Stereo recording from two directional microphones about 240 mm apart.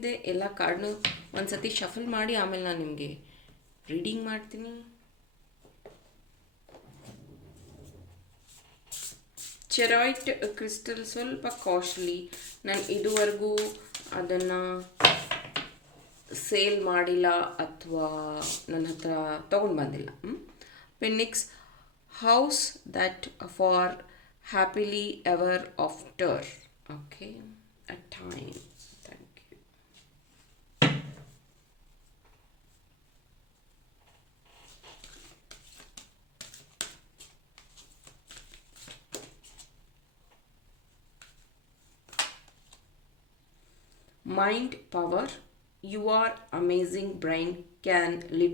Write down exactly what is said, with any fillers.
ಇದೆ ಎಲ್ಲ ಕಾರ್ಡ್ನು ಒಂದ್ಸತಿ ಶಫಲ್ ಮಾಡಿ ಆಮೇಲೆ ನಾನು ನಿಮಗೆ ರೀಡಿಂಗ್ ಮಾಡ್ತೀನಿ. ಚೆರಾಯ್ಟ್ ಕ್ರಿಸ್ಟಲ್ ಸ್ವಲ್ಪ ಕಾಸ್ಟ್ಲಿ, ನಾನು ಇದುವರೆಗೂ ಅದನ್ನು ಸೇಲ್ ಮಾಡಿಲ್ಲ ಅಥವಾ ನನ್ನ ಹತ್ರ ತೊಗೊಂಡು ಬಂದಿಲ್ಲ. Phoenix house that for happily ever after. Okay, a time. Thank you. Mind power. Your amazing brain can literally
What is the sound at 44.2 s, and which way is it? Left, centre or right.
Speech, left.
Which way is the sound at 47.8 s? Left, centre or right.
Left.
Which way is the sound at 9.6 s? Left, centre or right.
Left.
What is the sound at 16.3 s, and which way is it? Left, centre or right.
Speech, left.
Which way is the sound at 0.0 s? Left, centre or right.
Left.